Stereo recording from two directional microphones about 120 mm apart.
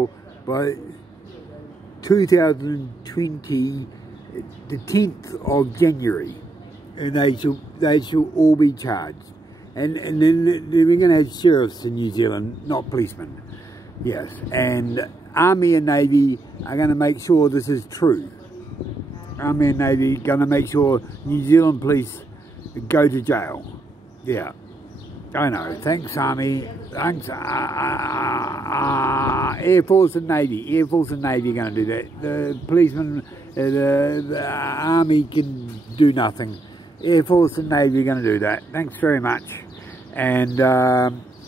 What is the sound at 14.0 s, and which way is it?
Speech, 25° left (ahead or behind).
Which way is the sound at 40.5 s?
25° left (ahead or behind).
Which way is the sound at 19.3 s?
20° left (ahead or behind).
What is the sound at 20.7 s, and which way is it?
Speech, 25° left (ahead or behind).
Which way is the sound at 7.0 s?
40° left (ahead or behind).